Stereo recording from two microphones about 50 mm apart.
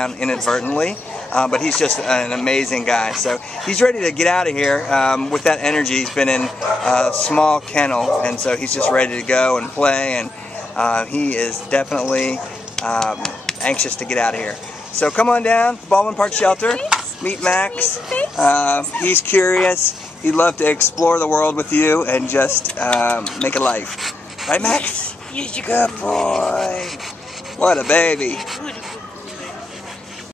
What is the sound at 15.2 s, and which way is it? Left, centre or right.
Speech, left.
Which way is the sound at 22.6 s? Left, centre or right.
Left.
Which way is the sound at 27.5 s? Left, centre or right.
Left.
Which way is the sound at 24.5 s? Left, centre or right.
Left.